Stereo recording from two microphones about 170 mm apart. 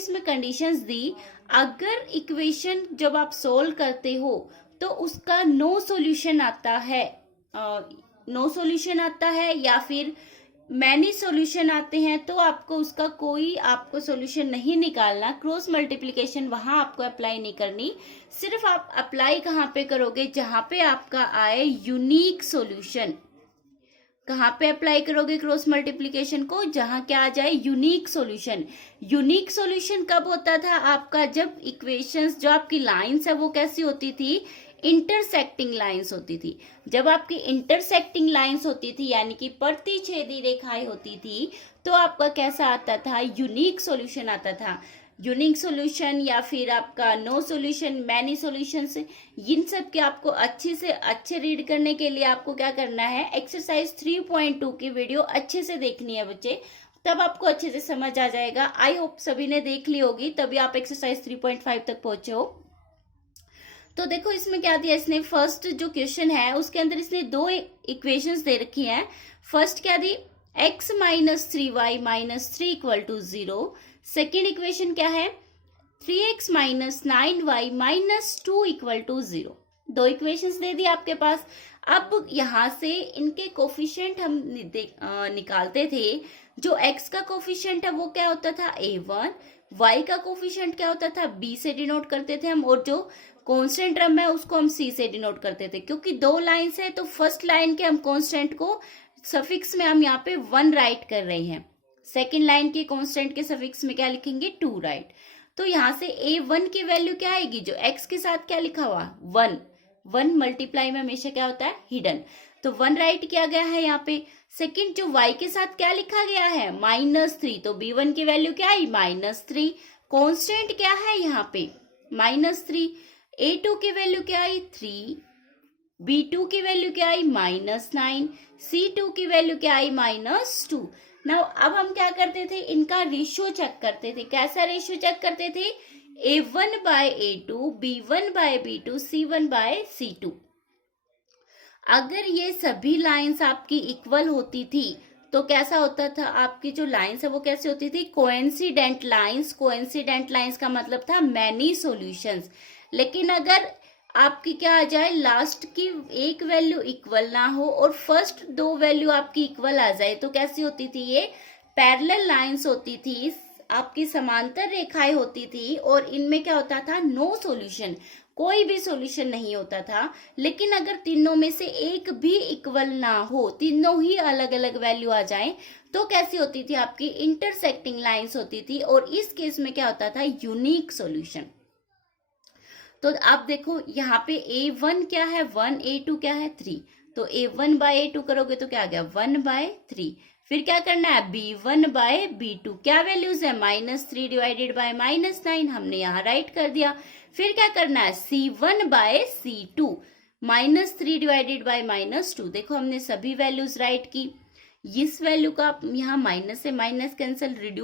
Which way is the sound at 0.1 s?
40° left (ahead or behind).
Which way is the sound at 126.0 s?
50° left (ahead or behind).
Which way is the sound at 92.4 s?
50° left (ahead or behind).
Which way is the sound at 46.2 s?
50° left (ahead or behind).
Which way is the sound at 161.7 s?
45° left (ahead or behind).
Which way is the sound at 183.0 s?
60° left (ahead or behind).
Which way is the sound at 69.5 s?
50° left (ahead or behind).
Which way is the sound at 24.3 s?
60° left (ahead or behind).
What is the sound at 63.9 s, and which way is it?
A woman's voice, 45° left (ahead or behind).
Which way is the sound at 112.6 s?
50° left (ahead or behind).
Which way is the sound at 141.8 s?
55° left (ahead or behind).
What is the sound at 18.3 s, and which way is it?
A woman's voice, 40° left (ahead or behind).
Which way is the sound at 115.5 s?
45° left (ahead or behind).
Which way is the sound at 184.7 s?
55° left (ahead or behind).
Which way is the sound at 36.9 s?
45° left (ahead or behind).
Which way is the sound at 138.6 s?
50° left (ahead or behind).